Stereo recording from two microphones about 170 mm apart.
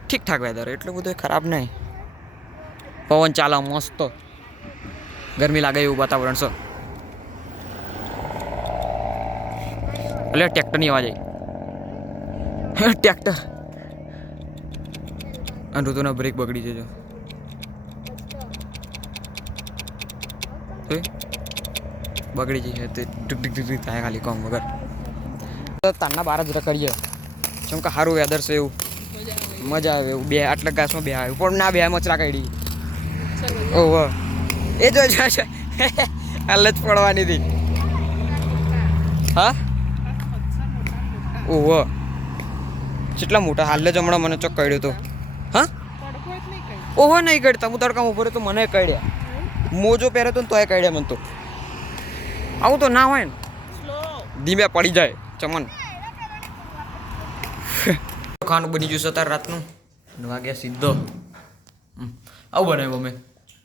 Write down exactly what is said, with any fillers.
ઠીકઠાક weather, એટલું બધું ખરાબ નહીં. પવન ચાલે મસ્ત, ગરમી લાગે એવું વાતાવરણ છે. એટલે ટ્રેક્ટરની અવાજ આવી, ટ્રેક્ટર. અને ઋતુના બ્રેક બગડી જજો. બગડી જઈએ તો ટીક ટીક ટીક થાય ખાલી કામ વગર. તારના બાર જ રખડીએ, જેમ કે સારું વેધર છે એવું મજા આવે એવું. બે આટલા ઘાસમાં બે આવ્યું પણ ના બે મચરા કાઢી. ઓહો એ જો હાલ જ પડવાની હતી. હા ઓહો કેટલા મોટા હાલ જ હમણાં મને ચોક કાઢ્યો હતો. હા ઓહો નહીં કાઢતા, હું તડકામાં ઉભો રહ્યો તો મને કાઢ્યા. મોજો પહેરે તો તોય કાઢ્યા મને તો. આવું તો ના હોય ને, ધીમે પડી જાય ચમન. ખાવાનું બની ગયું છે તાર રાતનું વાગ્યા સીધો. આવું બનાવ્યું અમે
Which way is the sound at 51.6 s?
50° left (ahead or behind).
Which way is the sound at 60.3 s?
15° left (ahead or behind).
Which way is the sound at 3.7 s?
25° right (ahead or behind).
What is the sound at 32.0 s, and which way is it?
Speech, 25° left (ahead or behind).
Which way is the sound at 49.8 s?
5° right (ahead or behind).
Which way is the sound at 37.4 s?
60° left (ahead or behind).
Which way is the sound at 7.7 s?
40° right (ahead or behind).